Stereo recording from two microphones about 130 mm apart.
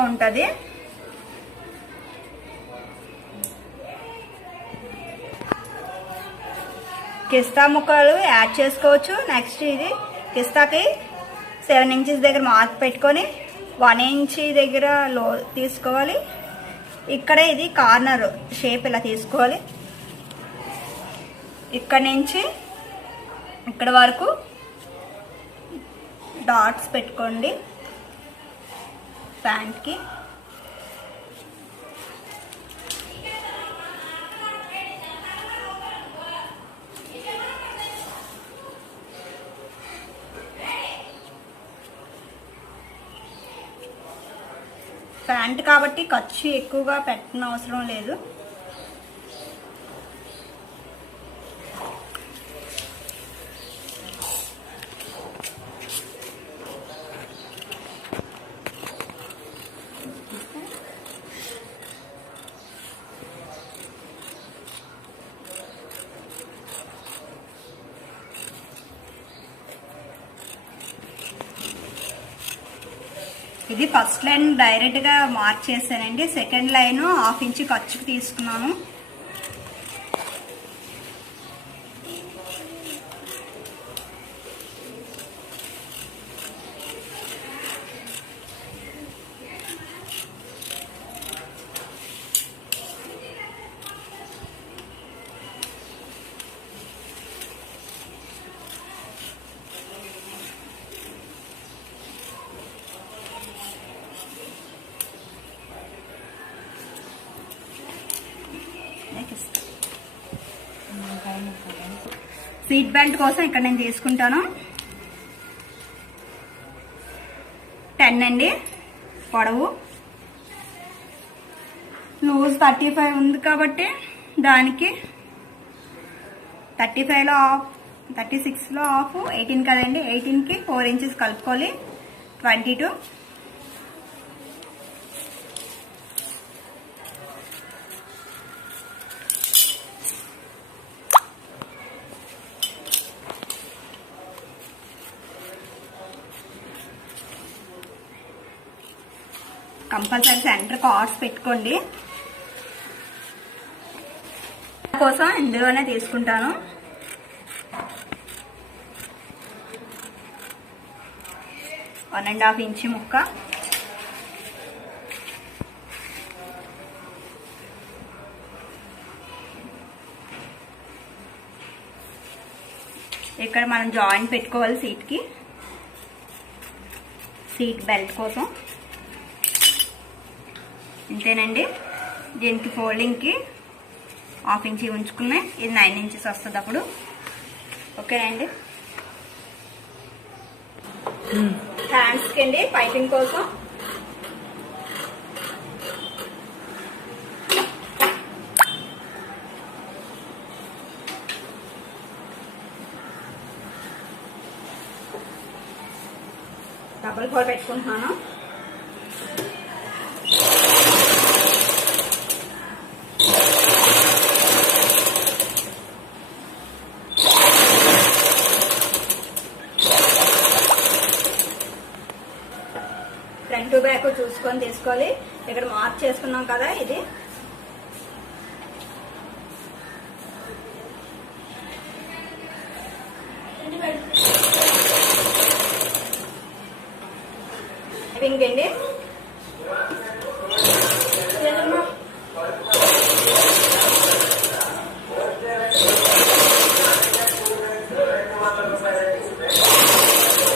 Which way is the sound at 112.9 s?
10° right (ahead or behind).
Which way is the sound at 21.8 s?
5° right (ahead or behind).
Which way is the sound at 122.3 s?
20° right (ahead or behind).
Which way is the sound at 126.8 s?
20° right (ahead or behind).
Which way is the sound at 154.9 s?
15° right (ahead or behind).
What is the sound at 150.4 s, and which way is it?
Speech, 5° right (ahead or behind).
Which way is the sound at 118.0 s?
5° right (ahead or behind).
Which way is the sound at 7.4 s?
5° left (ahead or behind).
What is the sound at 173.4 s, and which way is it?
A woman's voice, 5° right (ahead or behind).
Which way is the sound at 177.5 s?
Centre (ahead or behind).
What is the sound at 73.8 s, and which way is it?
A woman's voice, 10° right (ahead or behind).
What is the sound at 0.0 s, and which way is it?
A woman's voice, 5° right (ahead or behind).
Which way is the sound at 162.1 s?
10° right (ahead or behind).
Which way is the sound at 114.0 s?
5° right (ahead or behind).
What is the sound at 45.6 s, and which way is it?
A woman's voice, 10° right (ahead or behind).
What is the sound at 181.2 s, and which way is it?
A woman's voice, 5° right (ahead or behind).